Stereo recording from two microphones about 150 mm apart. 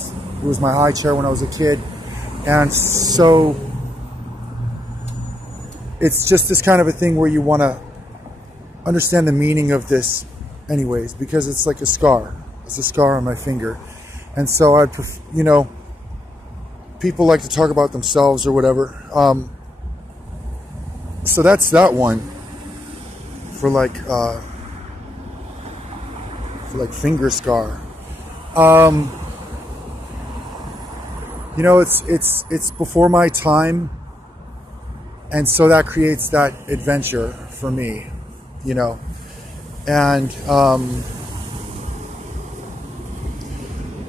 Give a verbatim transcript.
It was my high chair when I was a kid. And so it's just this kind of a thing where you want to understand the meaning of this anyways, because it's like a scar. It's a scar on my finger. And so I'd, you know, people like to talk about themselves or whatever. Um, so that's that one for like, uh, for like finger scar. Um, you know, it's, it's, it's before my time. And so that creates that adventure for me, you know, and, um,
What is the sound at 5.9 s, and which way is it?
Speech, 15° right (ahead or behind).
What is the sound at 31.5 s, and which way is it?
Speech, 15° right (ahead or behind).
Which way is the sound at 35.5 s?
10° right (ahead or behind).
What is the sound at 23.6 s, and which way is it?
Speech, 5° left (ahead or behind).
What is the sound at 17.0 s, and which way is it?
Speech, centre (ahead or behind).